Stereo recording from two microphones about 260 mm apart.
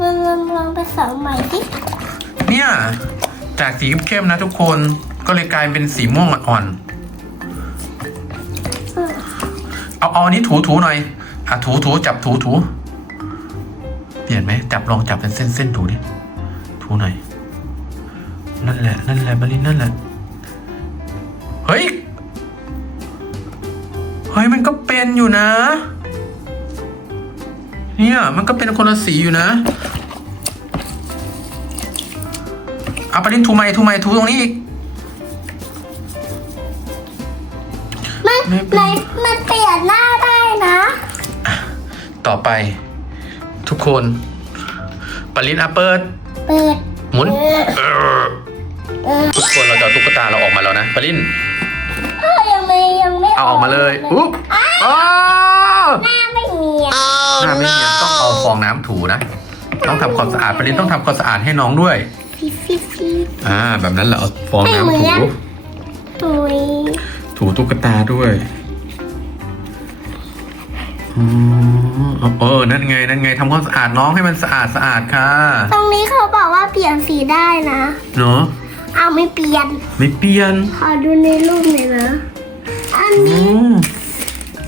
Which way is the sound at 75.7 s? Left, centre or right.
Centre.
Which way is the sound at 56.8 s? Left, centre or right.
Centre.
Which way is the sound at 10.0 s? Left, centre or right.
Centre.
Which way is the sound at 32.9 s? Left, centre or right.
Centre.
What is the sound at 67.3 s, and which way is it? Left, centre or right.
A child's voice, centre.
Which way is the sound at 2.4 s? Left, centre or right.
Centre.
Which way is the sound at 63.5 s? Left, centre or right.
Centre.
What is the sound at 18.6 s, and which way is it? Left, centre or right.
A man's voice, centre.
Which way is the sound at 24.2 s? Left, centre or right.
Centre.